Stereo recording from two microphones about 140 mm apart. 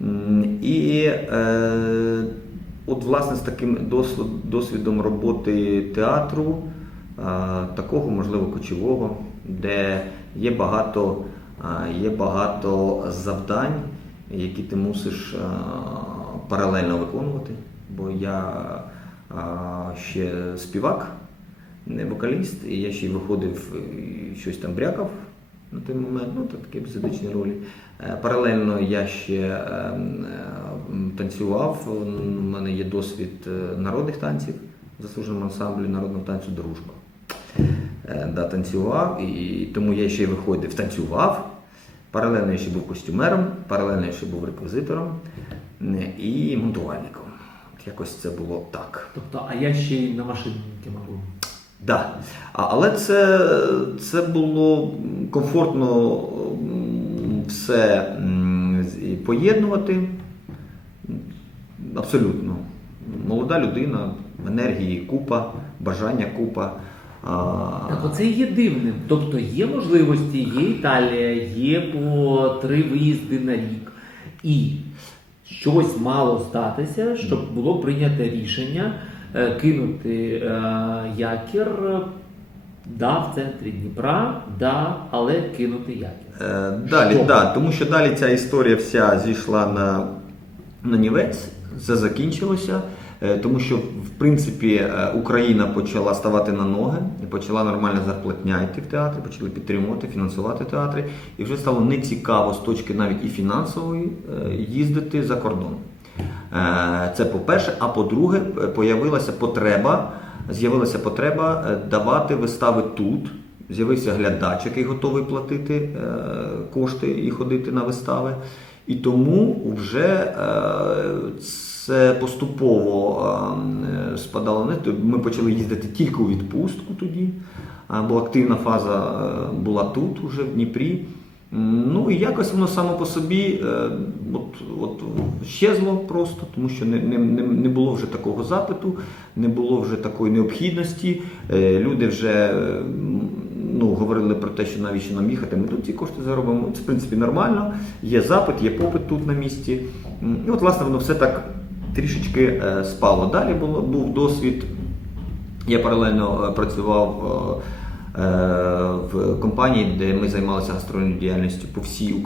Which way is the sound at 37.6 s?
5° left (ahead or behind).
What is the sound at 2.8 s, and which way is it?
A man's voice, 5° left (ahead or behind).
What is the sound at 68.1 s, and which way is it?
Speech, 15° right (ahead or behind).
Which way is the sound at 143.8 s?
5° left (ahead or behind).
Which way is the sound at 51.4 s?
5° left (ahead or behind).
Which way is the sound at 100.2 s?
5° left (ahead or behind).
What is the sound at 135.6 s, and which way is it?
A man's voice, 10° left (ahead or behind).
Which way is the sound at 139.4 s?
5° left (ahead or behind).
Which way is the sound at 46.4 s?
5° left (ahead or behind).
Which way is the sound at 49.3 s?
15° right (ahead or behind).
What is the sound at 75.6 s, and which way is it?
Mantra, 15° right (ahead or behind).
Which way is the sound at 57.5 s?
5° left (ahead or behind).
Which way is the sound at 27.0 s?
5° left (ahead or behind).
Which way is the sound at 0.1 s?
5° left (ahead or behind).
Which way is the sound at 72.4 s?
15° right (ahead or behind).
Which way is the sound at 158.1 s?
5° left (ahead or behind).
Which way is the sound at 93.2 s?
5° left (ahead or behind).